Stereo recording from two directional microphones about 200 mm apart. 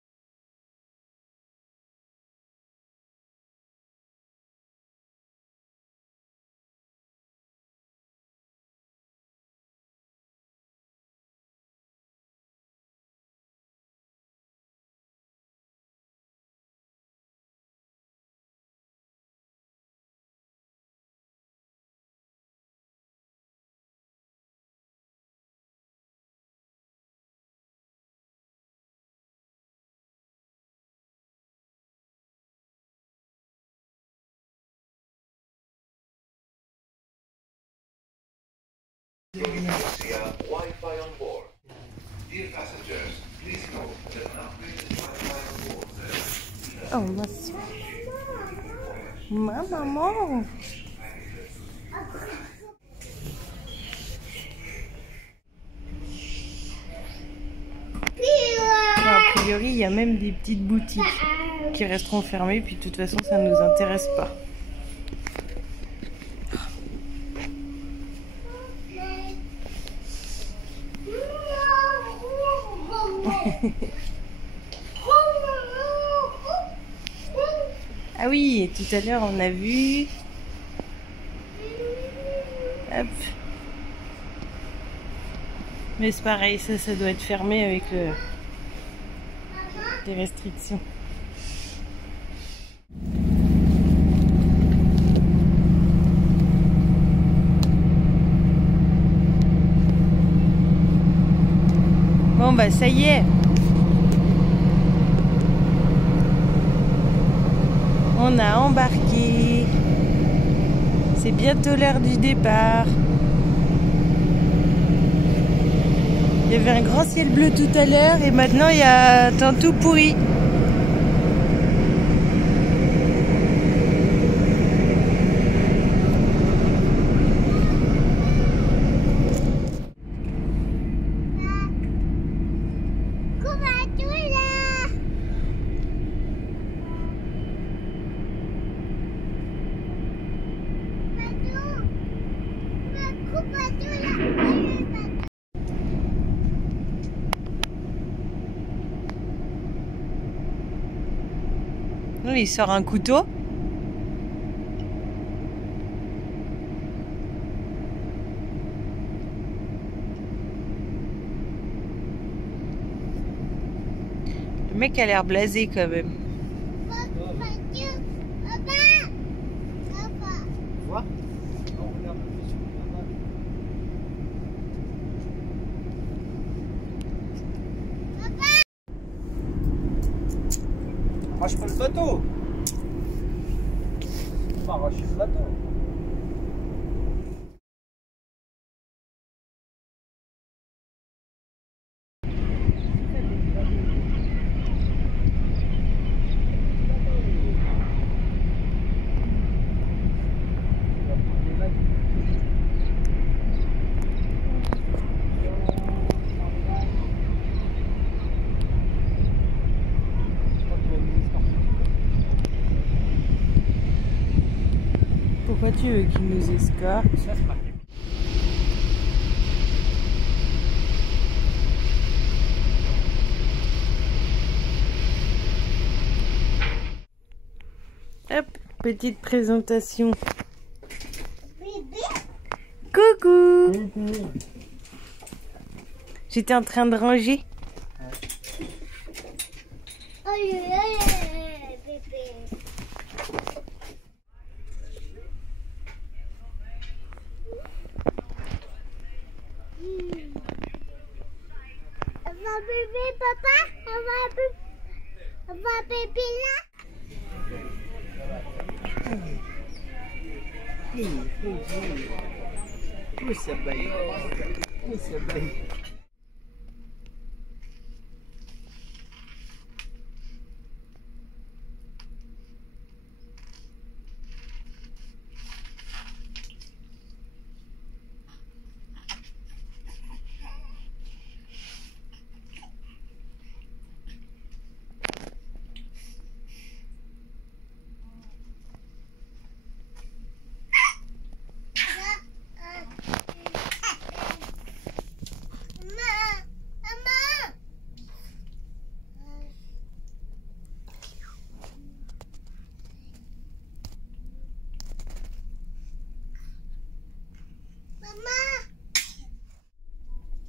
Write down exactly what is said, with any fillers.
Indonesia Wi-Fi on board. Dear passengers, please note that an upgraded Wi-Fi on board service. Oh, mas... Mama mo! A priori, il y a même des petites boutiques qui resteront fermées, puis de toute façon, ça ne nous intéresse pas. Ah oui, tout à l'heure on a vu. Hop. Mais c'est pareil, ça, ça doit être fermé avec le... les restrictions. Bon bah ça y est. On a embarqué. C'est bientôt l'heure du départ. Il y avait un grand ciel bleu tout à l'heure et maintenant il y a un temps tout pourri. Il sort un couteau. Le mec a l'air blasé quand même. Quoi? Arrache pas le bateau. Pas arracher le bateau. Pourquoi tu veux qu'il nous escorte? Hop, petite présentation. Coucou. Coucou. J'étais en train de ranger. Bébé, papa, on va bébé, on va bébé là. Où ça baille? Où ça baille?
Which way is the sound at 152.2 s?
Centre (ahead or behind).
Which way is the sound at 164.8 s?
5° left (ahead or behind).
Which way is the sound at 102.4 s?
5° left (ahead or behind).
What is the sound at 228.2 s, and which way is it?
Speech, 10° left (ahead or behind).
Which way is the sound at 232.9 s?
10° left (ahead or behind).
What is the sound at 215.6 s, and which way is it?
Speech, 25° left (ahead or behind).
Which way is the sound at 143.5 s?
20° right (ahead or behind).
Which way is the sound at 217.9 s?
25° left (ahead or behind).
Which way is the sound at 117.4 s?
20° left (ahead or behind).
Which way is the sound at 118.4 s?
5° left (ahead or behind).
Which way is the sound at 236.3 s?
5° left (ahead or behind).